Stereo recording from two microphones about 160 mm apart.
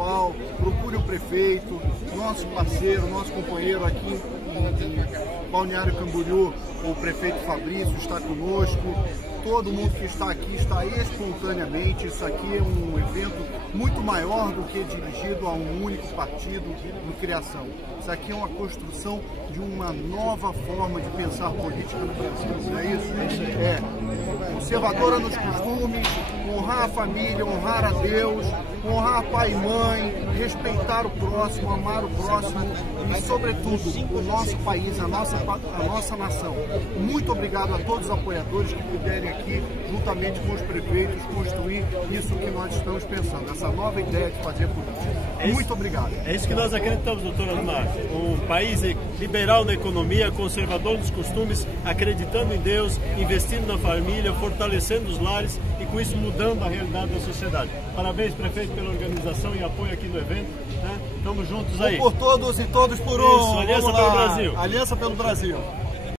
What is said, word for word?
Procure o prefeito, nosso parceiro, nosso companheiro aqui em Balneário Camboriú, o prefeito Fabrício está conosco. Todo mundo que está aqui está espontaneamente. Isso aqui é um evento muito maior do que dirigido a um único partido de criação. Isso aqui é uma construção de uma nova forma de pensar política no Brasil. Não é isso? É. Conservadora nos costumes, honrar a família, honrar a Deus, honrar pai e mãe, respeitar o próximo, amar o próximo e, sobretudo, o nosso país, a nossa, a nossa nação. Muito obrigado a todos os apoiadores que puderem aqui, juntamente com os prefeitos, construir isso que nós estamos pensando, essa nova ideia de fazer política. É isso, muito obrigado. É isso que nós acreditamos, doutor Osmar. Um país liberal na economia, conservador nos costumes, acreditando em Deus, investindo na família, fortalecendo os lares e com isso mudando a realidade da sociedade. Parabéns, prefeito, pela organização e apoio aqui no evento. Né? Estamos juntos aí. Um por todos e todos por um. Isso, Aliança pelo Brasil. Aliança pelo Brasil.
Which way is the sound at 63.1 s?
40° right (ahead or behind).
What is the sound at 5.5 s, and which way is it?
Speech, 25° right (ahead or behind).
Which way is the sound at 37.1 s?
20° right (ahead or behind).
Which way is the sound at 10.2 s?
20° right (ahead or behind).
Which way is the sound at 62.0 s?
25° right (ahead or behind).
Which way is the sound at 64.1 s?
10° right (ahead or behind).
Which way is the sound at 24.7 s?
20° right (ahead or behind).